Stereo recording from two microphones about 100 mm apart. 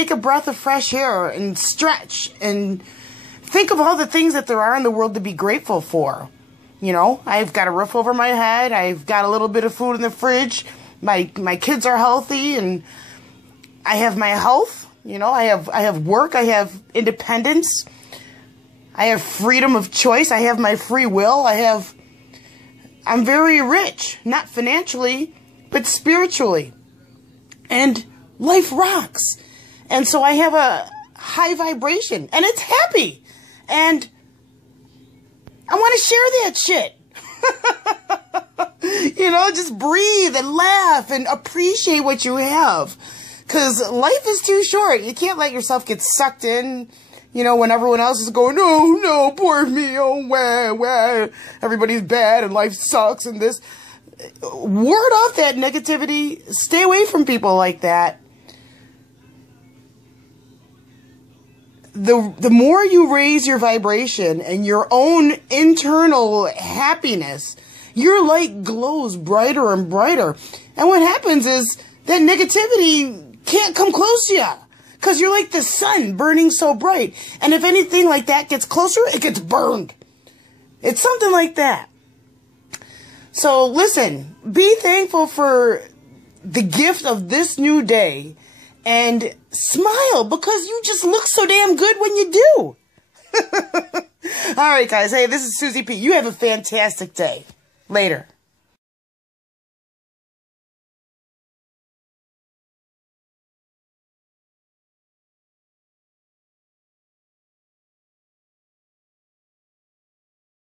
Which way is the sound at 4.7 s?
60° right (ahead or behind).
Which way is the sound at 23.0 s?
60° right (ahead or behind).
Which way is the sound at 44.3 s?
50° right (ahead or behind).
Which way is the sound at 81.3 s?
30° right (ahead or behind).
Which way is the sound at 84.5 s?
35° right (ahead or behind).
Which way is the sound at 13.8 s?
50° right (ahead or behind).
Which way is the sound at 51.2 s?
35° right (ahead or behind).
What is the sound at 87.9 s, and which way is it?
Speech, 35° right (ahead or behind).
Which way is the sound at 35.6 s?
55° right (ahead or behind).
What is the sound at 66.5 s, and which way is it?
A woman's voice, 55° right (ahead or behind).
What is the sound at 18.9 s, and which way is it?
A woman's voice, 50° right (ahead or behind).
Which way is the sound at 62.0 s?
60° right (ahead or behind).